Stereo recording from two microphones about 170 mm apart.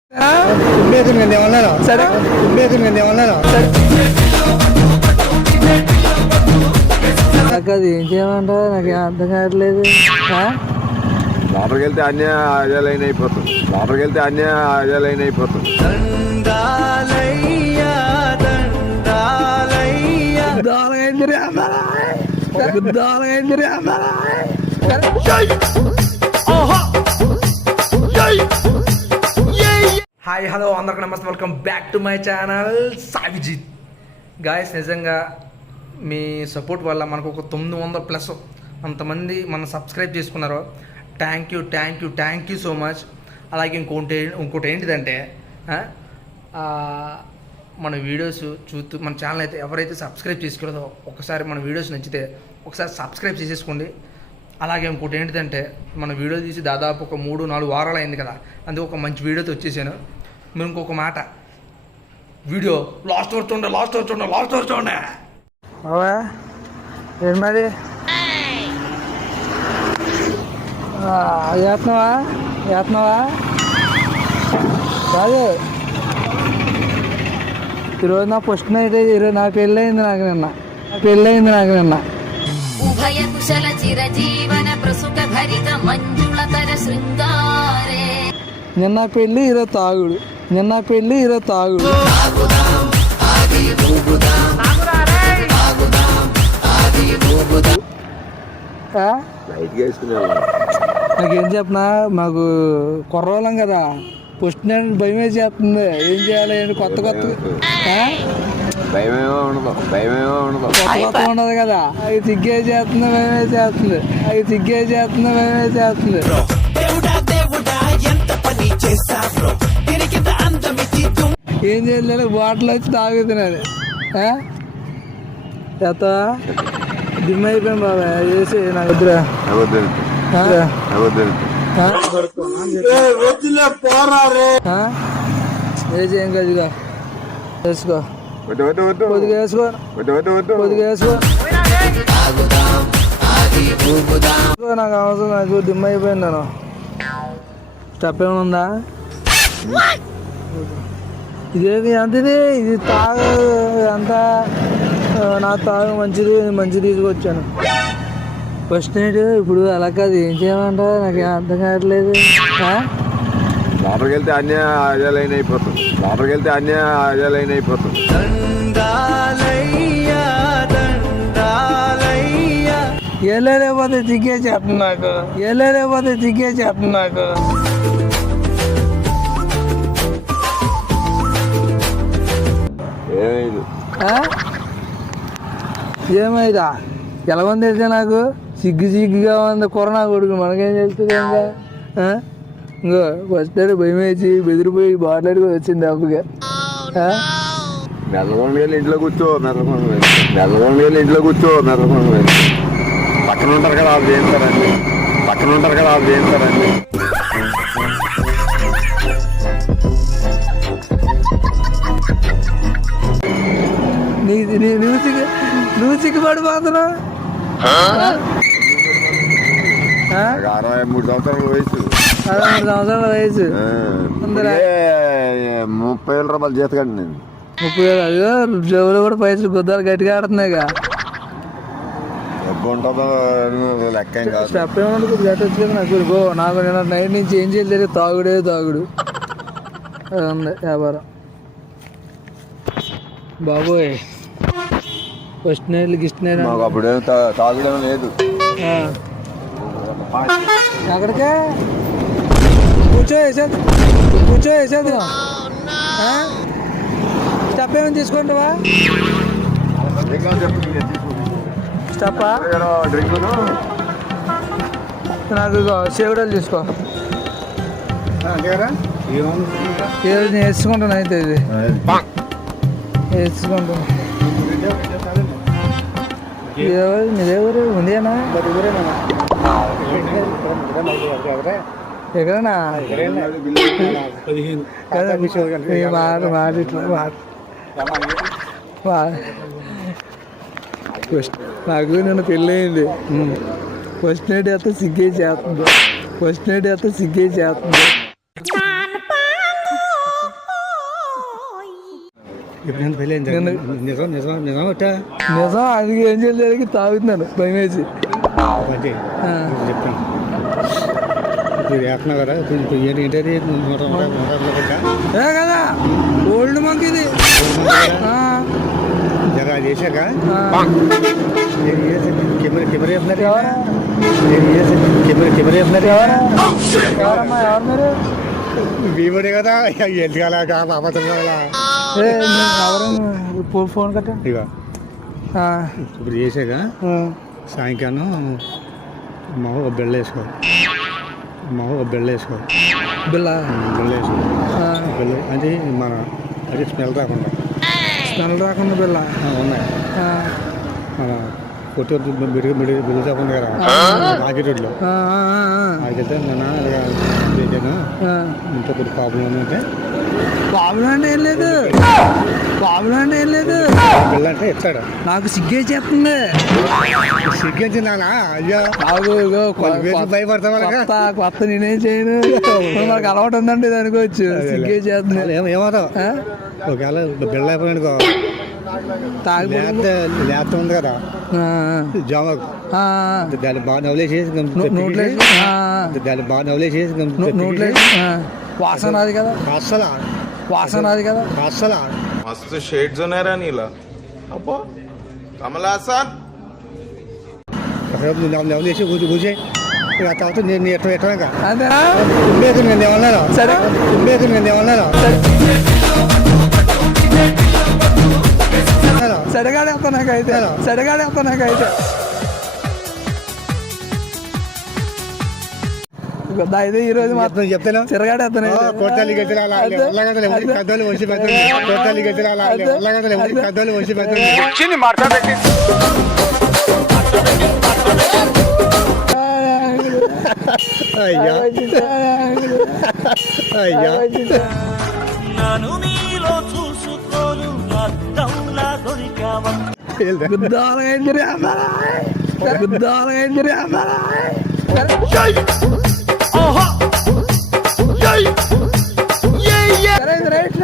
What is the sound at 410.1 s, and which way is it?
Speech, 75° left (ahead or behind).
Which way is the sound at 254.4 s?
50° left (ahead or behind).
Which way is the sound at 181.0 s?
Centre (ahead or behind).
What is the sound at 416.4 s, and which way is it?
Speech, 90° left.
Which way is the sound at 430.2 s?
80° left.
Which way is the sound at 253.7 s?
Centre (ahead or behind).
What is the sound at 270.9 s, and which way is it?
Speech, centre (ahead or behind).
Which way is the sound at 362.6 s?
80° left.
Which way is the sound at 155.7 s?
20° left (ahead or behind).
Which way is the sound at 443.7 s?
55° left (ahead or behind).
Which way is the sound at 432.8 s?
90° left.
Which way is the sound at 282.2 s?
45° left (ahead or behind).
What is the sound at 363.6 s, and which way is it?
Boing, centre (ahead or behind).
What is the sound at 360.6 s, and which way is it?
A man's voice, 90° left.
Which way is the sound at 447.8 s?
Centre (ahead or behind).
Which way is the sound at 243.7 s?
60° right (ahead or behind).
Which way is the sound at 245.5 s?
55° right (ahead or behind).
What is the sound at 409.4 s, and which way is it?
Speech, 90° left.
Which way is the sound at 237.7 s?
15° left (ahead or behind).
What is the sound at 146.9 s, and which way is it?
Music, centre (ahead or behind).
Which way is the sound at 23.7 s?
55° left (ahead or behind).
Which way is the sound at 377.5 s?
75° left (ahead or behind).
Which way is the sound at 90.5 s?
30° right (ahead or behind).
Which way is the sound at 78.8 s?
40° right (ahead or behind).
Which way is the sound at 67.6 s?
5° right (ahead or behind).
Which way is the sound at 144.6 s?
15° left (ahead or behind).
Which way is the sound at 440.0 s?
85° left.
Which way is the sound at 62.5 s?
15° left (ahead or behind).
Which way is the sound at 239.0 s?
Centre (ahead or behind).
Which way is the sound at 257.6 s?
55° left (ahead or behind).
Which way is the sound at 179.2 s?
Centre (ahead or behind).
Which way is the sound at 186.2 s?
20° right (ahead or behind).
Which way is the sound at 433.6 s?
90° left.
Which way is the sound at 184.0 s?
Centre (ahead or behind).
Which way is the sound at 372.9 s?
85° left.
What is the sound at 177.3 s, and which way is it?
Speech, centre (ahead or behind).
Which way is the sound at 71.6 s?
35° right (ahead or behind).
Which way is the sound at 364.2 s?
65° left (ahead or behind).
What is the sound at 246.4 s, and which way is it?
Speech, 5° left (ahead or behind).